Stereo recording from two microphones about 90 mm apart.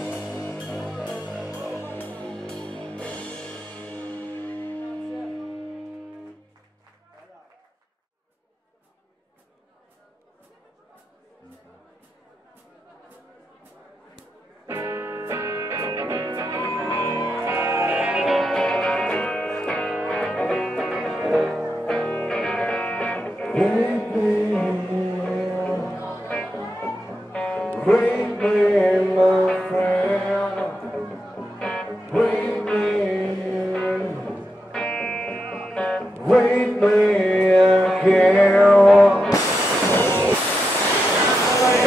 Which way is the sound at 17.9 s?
15° right (ahead or behind).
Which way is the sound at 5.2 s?
Centre (ahead or behind).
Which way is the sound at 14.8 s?
30° right (ahead or behind).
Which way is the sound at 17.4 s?
30° right (ahead or behind).